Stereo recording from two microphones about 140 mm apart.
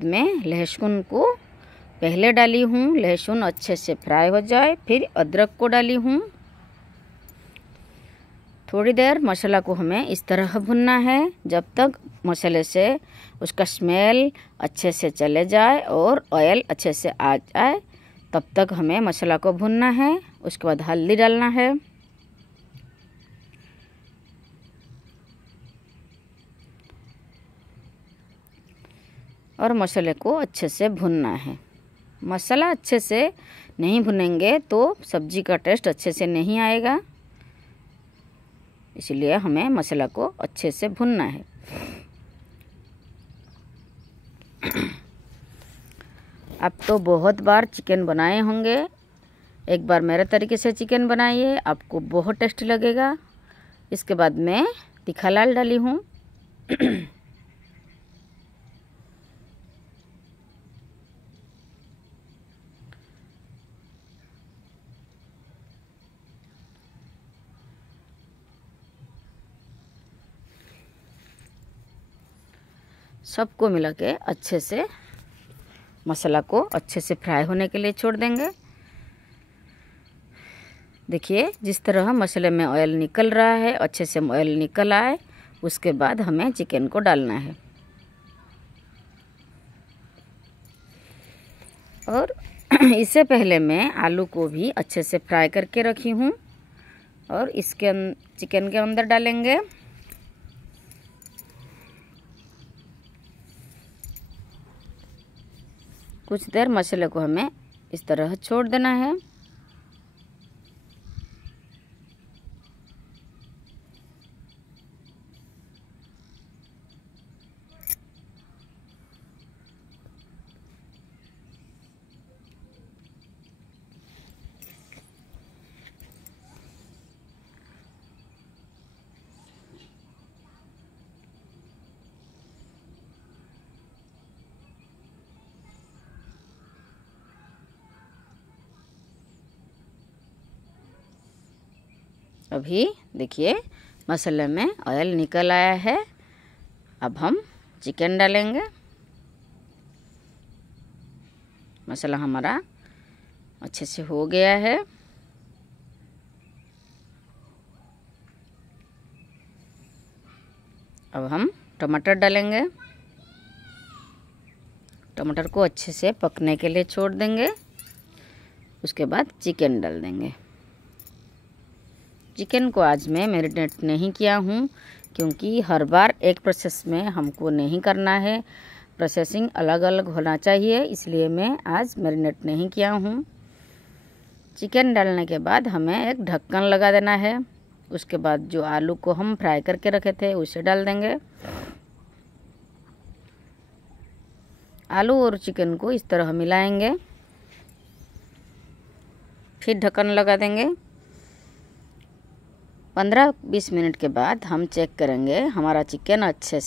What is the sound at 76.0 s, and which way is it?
A woman's voice, centre (ahead or behind).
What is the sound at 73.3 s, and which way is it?
A woman's voice, 5° right (ahead or behind).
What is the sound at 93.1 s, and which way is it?
Speech, centre (ahead or behind).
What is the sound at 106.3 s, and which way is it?
Speech, 10° right (ahead or behind).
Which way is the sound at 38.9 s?
5° right (ahead or behind).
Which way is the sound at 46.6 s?
5° right (ahead or behind).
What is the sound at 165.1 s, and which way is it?
Speech, centre (ahead or behind).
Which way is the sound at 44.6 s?
5° right (ahead or behind).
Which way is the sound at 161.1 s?
5° right (ahead or behind).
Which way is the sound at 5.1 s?
5° left (ahead or behind).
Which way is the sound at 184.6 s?
5° right (ahead or behind).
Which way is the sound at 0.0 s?
5° right (ahead or behind).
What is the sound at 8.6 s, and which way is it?
Speech, centre (ahead or behind).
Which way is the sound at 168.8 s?
Centre (ahead or behind).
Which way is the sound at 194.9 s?
5° right (ahead or behind).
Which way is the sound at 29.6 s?
5° right (ahead or behind).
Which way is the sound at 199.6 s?
Centre (ahead or behind).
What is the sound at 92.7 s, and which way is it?
A woman's voice, 15° right (ahead or behind).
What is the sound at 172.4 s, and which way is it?
Speech, 5° right (ahead or behind).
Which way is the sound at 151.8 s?
Centre (ahead or behind).